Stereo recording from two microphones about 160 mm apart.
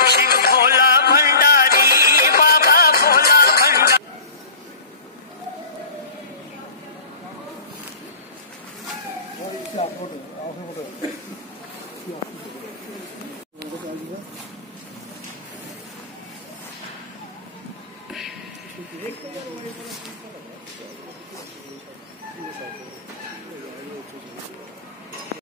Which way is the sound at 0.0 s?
75° left (ahead or behind).